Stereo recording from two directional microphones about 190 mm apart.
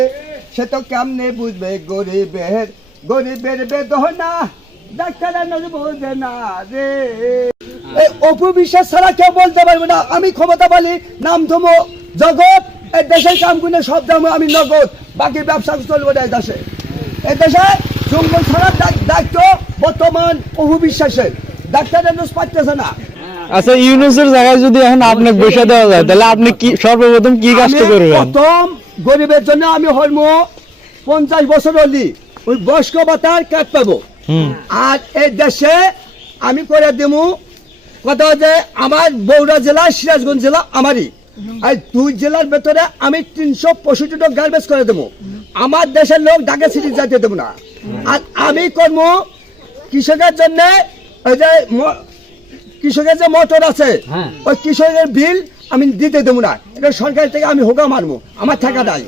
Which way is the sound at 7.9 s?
20° right (ahead or behind).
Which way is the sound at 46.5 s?
15° right (ahead or behind).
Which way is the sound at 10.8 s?
20° right (ahead or behind).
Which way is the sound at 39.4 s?
15° right (ahead or behind).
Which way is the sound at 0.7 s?
20° right (ahead or behind).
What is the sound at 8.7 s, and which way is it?
A man's voice, 10° right (ahead or behind).